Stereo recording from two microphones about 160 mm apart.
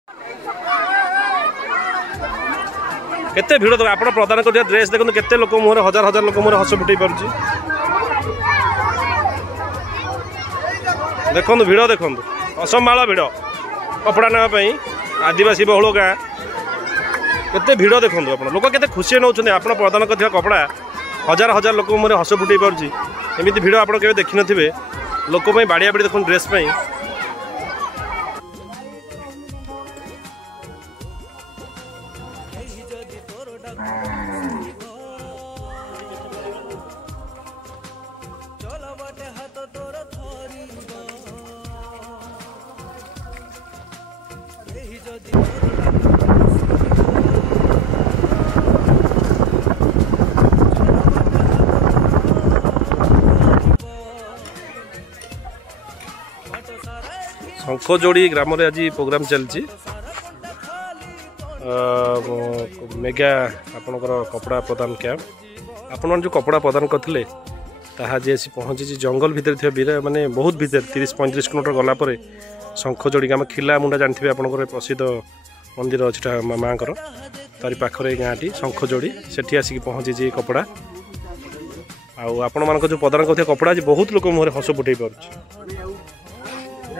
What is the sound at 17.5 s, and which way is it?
Speech, 25° right (ahead or behind).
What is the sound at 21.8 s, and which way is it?
Speech, 5° right (ahead or behind).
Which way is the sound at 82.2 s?
Centre (ahead or behind).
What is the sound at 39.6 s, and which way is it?
Music of bollywood, centre (ahead or behind).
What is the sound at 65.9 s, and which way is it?
Speech, centre (ahead or behind).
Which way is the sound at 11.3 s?
10° right (ahead or behind).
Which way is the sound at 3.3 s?
Centre (ahead or behind).